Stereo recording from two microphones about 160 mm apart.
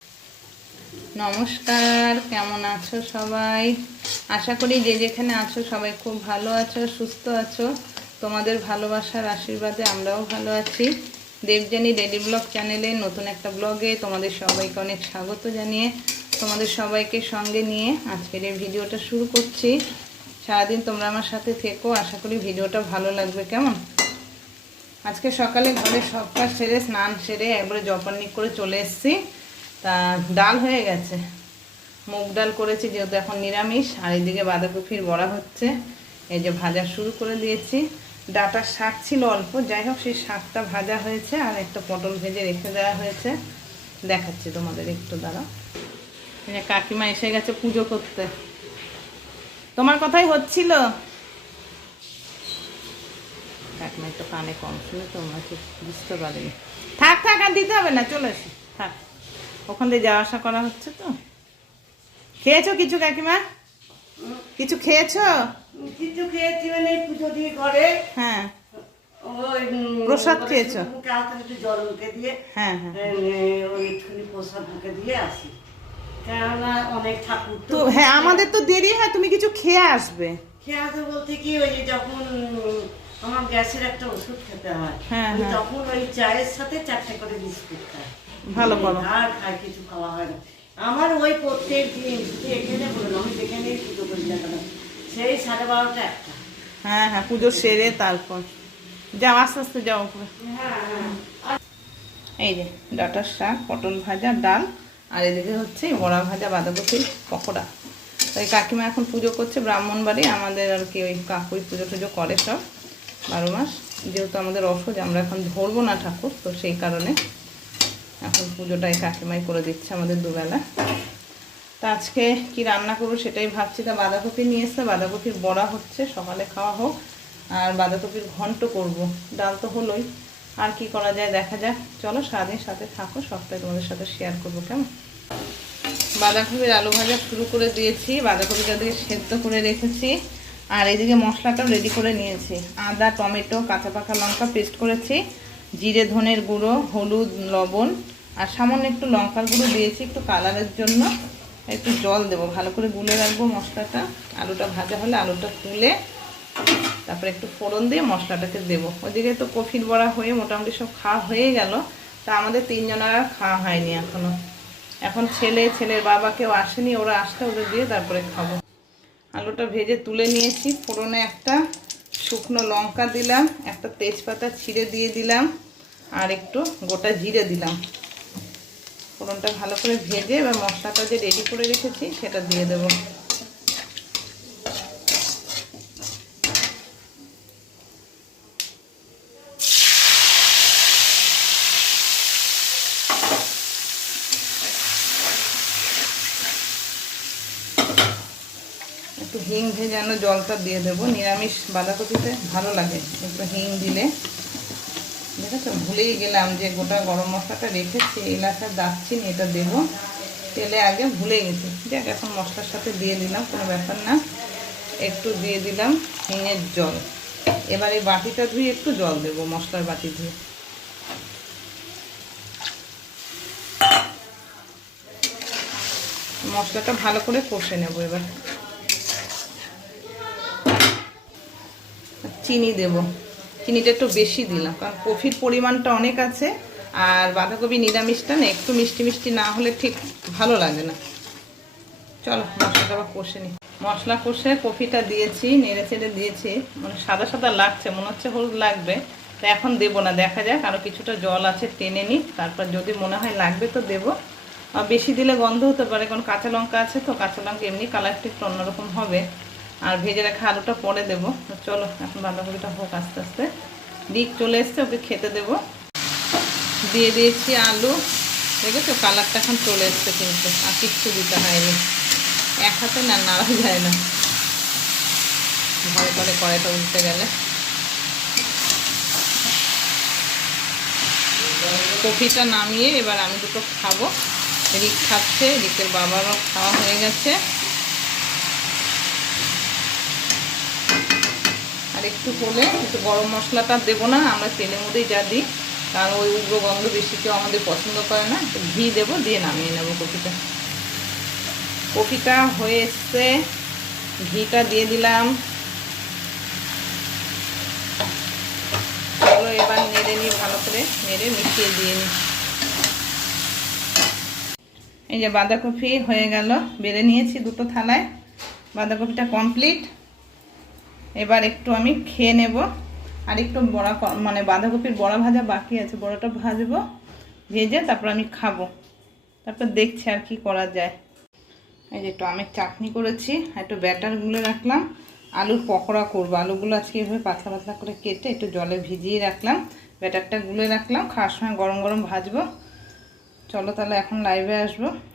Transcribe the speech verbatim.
নমস্কার, কেমন আছো সবাই? আশা করি যে যেখানে আছো সবাই খুব ভালো আছো, সুস্থ আছো। তোমাদের ভালোবাসার আশীর্বাদে আমরাও ভালো আছি। দেবযানী ডেলি ব্লগ চ্যানেলে নতুন একটা ব্লগে তোমাদের সবাইকে অনেক স্বাগত জানিয়ে তোমাদের সবাইকে সঙ্গে নিয়ে আজকের এই ভিডিওটা শুরু করছি। সারাদিন তোমরা আমার সাথে থেকো, আশা করি ভিডিওটা ভালো লাগবে। কেমন? আজকে সকালে ঘরে সব কাজ সেরে স্নান সেরে একবারে জপান্নিক করে চলে এসেছি। তা ডাল হয়ে গেছে, মুগ ডাল করেছি যেহেতু এখন নিরামিষ। আর এইদিকে বাঁধাকপির বড়া হচ্ছে, এই যে ভাজা শুরু করে দিয়েছি। ডাটার শাক ছিল অল্প, যাই হোক সেই শাকটা ভাজা হয়েছে আর একটা পটল ভেজে রেখে দেওয়া হয়েছে। দেখাচ্ছি তোমাদের একটু, দাঁড়া। এই যে কাকিমা এসে গেছে পুজো করতে, তোমার কথাই হচ্ছিল। কাকিমা একটু কানে কম শুনে তোমরা ঠিক বুঝতে পারিনি। থাক থাক, আর দিতে হবে না, চলে এসে থাক। ওখান দিয়ে যাওয়া আসা করা হচ্ছে তো। খেয়েছো কিছু কাকিমা? কিছু খেয়েছো? কিছু খেয়েছি মানে পুজো দিয়ে ঘরে। হ্যাঁ, ওই প্রসাদ খেয়েছো? একটু জল মুখে দিয়ে, হ্যাঁ হ্যাঁ, ওই একটুখানি প্রসাদ মুখে দিয়ে আসি, কেননা অনেক ঠাকুর তো। হ্যাঁ, আমাদের তো দেরি হয়, তুমি কিছু খেয়ে আসবে। খেয়ে আসবে বলতে কি, ওই যখন আমার গ্যাসের একটা ওষুধ খেতে হয়, হ্যাঁ তখন ওই চায়ের সাথে চারটে করে বিস্কুট খাই। ভালো করো। আর খাই, কিছু খাওয়া হয় না আমার। ওই প্রত্যেক দিন এখানে বললাম, আমি যেখানে পুজো করি না কেন সেই সাড়ে বারোটা একটা। হ্যাঁ হ্যাঁ, পুজো সেরে তারপর যাও, আস্তে আস্তে যাও। হ্যাঁ হ্যাঁ, এই যে ডাটার শাক, পটল ভাজা, ডাল, আর এদিকে হচ্ছে বড়া ভাজা, বাঁধাকপির পকোড়া। তাই কাকিমা এখন পুজো করছে ব্রাহ্মণবাড়ি। আমাদের আর কি ওই কাকুই পুজো টুজো করে সব বারো মাস। যেহেতু আমাদের অসুজ, আমরা এখন ধরবো না ঠাকুর, তো সেই কারণে এখন পুজোটাই কাকিমাই করে দিচ্ছে আমাদের দুবেলা। তা আজকে কি রান্না করবো সেটাই ভাবছি। তা বাঁধাকপি নিয়ে এসছে, বাঁধাকপির বড়া হচ্ছে, সকালে খাওয়া হোক। আর বাঁধাকপির ঘন্ট করব, ডাল তো হলোই, আর কি করা যায় দেখা যাক। চলো সারাদিন সাথে থাকো, সবটাই তোমাদের সাথে শেয়ার করবো। কেমন? বাঁধাকপির আলু ভাজা শুরু করে দিয়েছি, বাঁধাকপিটা দিকে সেদ্ধ করে রেখেছি। আর এইদিকে মশলাটাও রেডি করে নিয়েছি। আদা, টমেটো, কাঁচা পাকা লঙ্কা পেস্ট করেছি, জিরে ধনের গুঁড়ো, হলুদ, লবণ আর সামান্য একটু লঙ্কার গুঁড়ো দিয়েছি একটু কালারের জন্য। একটু জল দেবো, ভালো করে গুলে রাখবো মশলাটা। আলুটা ভাজা হলে আলুটা তুলে তারপরে একটু ফোড়ন দিয়ে মশলাটাকে দেবো। ওইদিকে তো কফির বড়া হয়ে মোটামুটি সব খাওয়া হয়ে গেল। তা আমাদের তিনজনের আর খাওয়া হয়নি এখনও। এখন ছেলে, ছেলের বাবা কেউ আসেনি, ওরা আসলে ওদের দিয়ে তারপরে খাবো। আলুটা ভেজে তুলে নিয়েছি। ফোড়নে একটা শুকনো লঙ্কা দিলাম, একটা তেজপাতা ছিঁড়ে দিয়ে দিলাম, আর একটু গোটা জিরে দিলাম। ফোড়নটা ভালো করে ভেজে এবার মশলাটা যে রেডি করে রেখেছি সেটা দিয়ে দেব। একটু হিং ভেজানো জলটা দিয়ে দেবো, নিরামিষ বাঁধাকপিতে ভালো লাগে একটু হিং দিলে। দেখেছো, ভুলেই গেলাম যে গোটা গরম মশলাটা রেখেছি, এলাচ আর দারচিনি এটা দেবো তেলে, আগে ভুলে গেছি। দেখ এখন মশলার সাথে দিয়ে দিলাম, কোনো ব্যাপার না। একটু দিয়ে দিলাম হিঙের জল। এবার এই বাটিটা ধুয়ে একটু জল দেবো, মশলার বাটি ধুয়ে। মশলাটা ভালো করে কষে নেব। এবার চিনি দেব, চিনিটা একটু বেশি দিলাম কারণ কফির পরিমাণটা অনেক আছে, আর বাঁধাকপি নিরামিষটা না একটু মিষ্টি মিষ্টি না হলে ঠিক ভালো লাগে না। চলো মশলাটা আবার কষে নিই। মশলা কষে কফিটা দিয়েছি, নেড়ে চেড়ে দিয়েছি, মানে সাদা সাদা লাগছে, মনে হচ্ছে হলুদ লাগবে, তো এখন দেবো না, দেখা যাক। আরও কিছুটা জল আছে টেনে নিই, তারপর যদি মনে হয় লাগবে তো দেবো। আর বেশি দিলে গন্ধ হতে পারে, কারণ কাঁচা লঙ্কা আছে তো, কাঁচা লঙ্কা এমনি কালারটা একটু অন্যরকম হবে। আর ভেজে রাখা আলুটা পরে দেবো। চলো এখন বাঁধাকপিটা হোক আস্তে আস্তে। দিক চলে এসছে, ওকে খেতে দেবো। দিয়ে দিয়েছি আলু, দেখেছো কালারটা এখন চলে এসছে, কিন্তু আর কিচ্ছু দিতে হয়নি। এক হাতে না নাড়া যায় না, ভালো করে কড়াইটা উল্টে গেলে। কফিটা নামিয়ে এবার আমি দুটো খাবো। রিক খাচ্ছে, রিকের বাবারও খাওয়া হয়ে গেছে। আর একটু হলে একটু গরম মশলাটা দেবো না, আমরা তেলের মধ্যেই যা দিই, কারণ ওই উগ্র গন্ধ বেশি কেউ আমাদের পছন্দ করে না। ঘি দেবো, দিয়ে নামিয়ে নেবো কফিটা। কফিটা হয়ে এসছে, ঘিটা দিয়ে দিলাম। চলো এবার নেড়ে নিই, ভালো করে নেড়ে মিশিয়ে দিয়ে নিই। এই যে বাঁধাকপি হয়ে গেল, বেড়ে নিয়েছি দুটো থালায়। বাঁধাকপিটা কমপ্লিট। এবার একটু আমি খেয়ে নেব। আর একটু বড়া, মানে বাঁধাকপির বড়া ভাজা বাকি আছে, বড়াটা ভাজবো, ভেজে তারপর আমি খাবো। তারপর দেখছি আর কি করা যায়। এই যে একটু আমের চাটনি করেছি, একটু ব্যাটার গুলে রাখলাম। আলুর পকোড়া করবো, আলুগুলো আজকে এভাবে পাতলা পাতলা করে কেটে একটু জলে ভিজিয়ে রাখলাম, ব্যাটারটা গুলে রাখলাম, খাওয়ার সময় গরম গরম ভাজবো। চলো তাহলে এখন লাইভে আসবো।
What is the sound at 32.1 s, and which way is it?
Speech, 5° right (ahead or behind).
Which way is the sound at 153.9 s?
5° right (ahead or behind).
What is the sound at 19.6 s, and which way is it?
Speech, centre (ahead or behind).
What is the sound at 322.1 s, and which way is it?
Speech, 10° right (ahead or behind).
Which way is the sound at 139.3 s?
5° right (ahead or behind).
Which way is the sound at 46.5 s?
5° right (ahead or behind).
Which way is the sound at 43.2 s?
Centre (ahead or behind).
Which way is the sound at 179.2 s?
5° right (ahead or behind).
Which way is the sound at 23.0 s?
5° right (ahead or behind).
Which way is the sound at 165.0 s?
5° right (ahead or behind).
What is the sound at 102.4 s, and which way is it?
Speech, 10° right (ahead or behind).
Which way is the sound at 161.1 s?
10° right (ahead or behind).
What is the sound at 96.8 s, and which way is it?
Speech, 20° right (ahead or behind).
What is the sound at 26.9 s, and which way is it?
Speech, 5° right (ahead or behind).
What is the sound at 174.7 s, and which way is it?
Speech, 15° right (ahead or behind).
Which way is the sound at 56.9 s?
10° right (ahead or behind).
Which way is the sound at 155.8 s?
15° right (ahead or behind).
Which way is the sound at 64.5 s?
20° right (ahead or behind).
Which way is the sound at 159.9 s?
Centre (ahead or behind).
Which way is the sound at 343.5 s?
10° right (ahead or behind).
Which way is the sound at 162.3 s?
20° right (ahead or behind).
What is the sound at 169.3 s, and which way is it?
Speech, 5° right (ahead or behind).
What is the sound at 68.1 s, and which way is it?
A woman's voice, 20° right (ahead or behind).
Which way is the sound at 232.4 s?
10° right (ahead or behind).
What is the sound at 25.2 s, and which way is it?
Speech, 15° right (ahead or behind).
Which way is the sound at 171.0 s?
15° right (ahead or behind).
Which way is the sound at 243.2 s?
5° right (ahead or behind).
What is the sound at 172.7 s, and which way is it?
Speech, 15° right (ahead or behind).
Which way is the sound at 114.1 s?
5° right (ahead or behind).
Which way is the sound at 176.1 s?
Centre (ahead or behind).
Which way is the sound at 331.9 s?
10° right (ahead or behind).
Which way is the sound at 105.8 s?
5° right (ahead or behind).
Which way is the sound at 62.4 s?
15° right (ahead or behind).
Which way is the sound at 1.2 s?
5° right (ahead or behind).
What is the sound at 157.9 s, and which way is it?
Speech, 5° right (ahead or behind).